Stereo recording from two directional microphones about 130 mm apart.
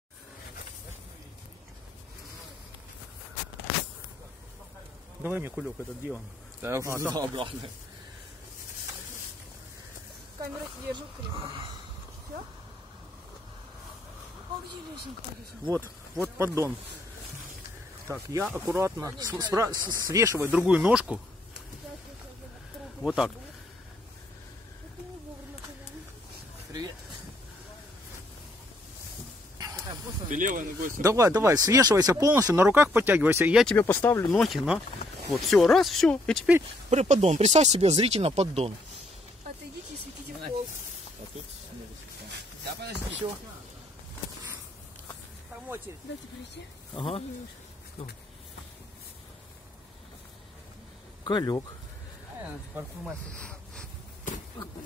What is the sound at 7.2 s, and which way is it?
Speech, 40° right (ahead or behind).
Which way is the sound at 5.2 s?
15° right (ahead or behind).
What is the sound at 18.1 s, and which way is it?
Speech, 20° right (ahead or behind).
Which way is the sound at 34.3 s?
Centre (ahead or behind).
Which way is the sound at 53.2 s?
10° left (ahead or behind).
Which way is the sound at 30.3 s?
90° right.